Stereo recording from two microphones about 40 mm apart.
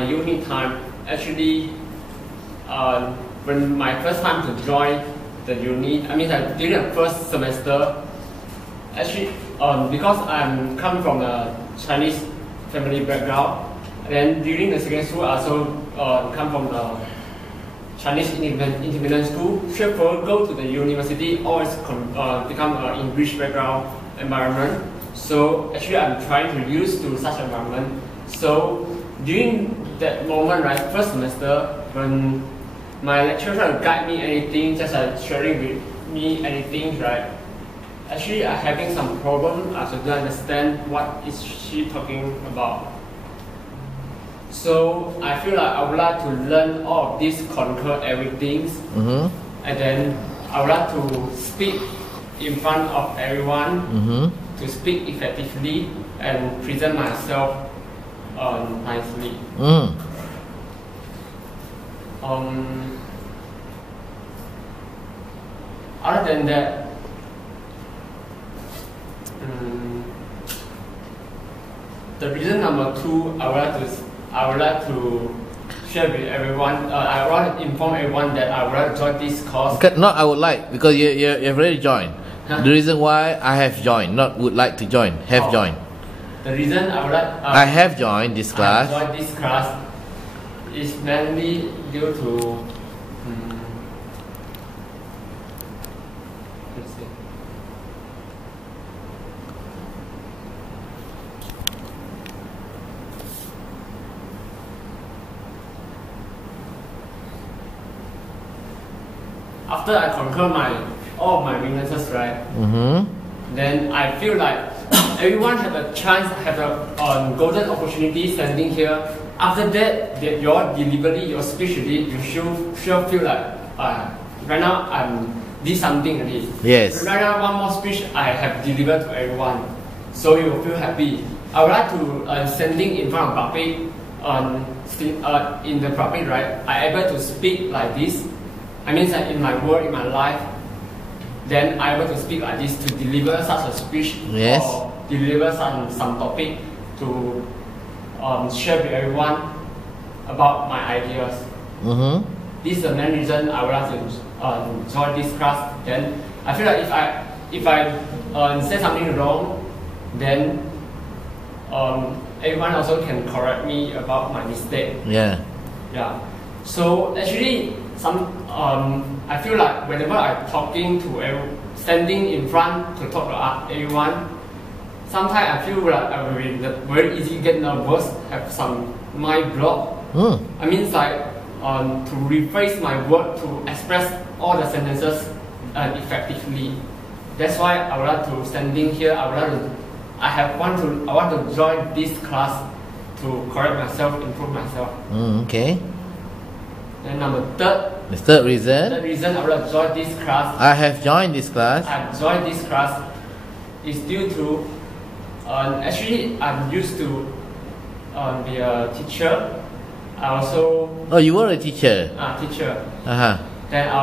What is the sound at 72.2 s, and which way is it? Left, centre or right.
A man's voice, centre.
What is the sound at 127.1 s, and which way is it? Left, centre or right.
A man's voice, centre.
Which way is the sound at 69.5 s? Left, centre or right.
Centre.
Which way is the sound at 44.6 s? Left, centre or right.
Centre.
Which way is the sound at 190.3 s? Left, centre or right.
Centre.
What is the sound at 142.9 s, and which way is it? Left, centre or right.
A man's voice, centre.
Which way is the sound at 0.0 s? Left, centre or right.
Centre.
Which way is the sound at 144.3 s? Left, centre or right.
Left.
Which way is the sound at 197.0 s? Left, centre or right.
Centre.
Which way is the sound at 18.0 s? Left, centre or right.
Centre.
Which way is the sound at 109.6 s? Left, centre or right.
Centre.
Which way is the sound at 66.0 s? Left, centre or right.
Centre.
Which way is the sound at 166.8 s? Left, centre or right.
Centre.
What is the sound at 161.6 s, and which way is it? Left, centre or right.
A man's voice, centre.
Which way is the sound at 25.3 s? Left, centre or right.
Centre.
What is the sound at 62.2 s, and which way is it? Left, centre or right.
A man's voice, centre.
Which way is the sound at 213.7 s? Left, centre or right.
Centre.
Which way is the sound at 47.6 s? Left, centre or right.
Centre.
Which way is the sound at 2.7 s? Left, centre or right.
Centre.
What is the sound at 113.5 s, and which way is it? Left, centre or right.
A man's voice, centre.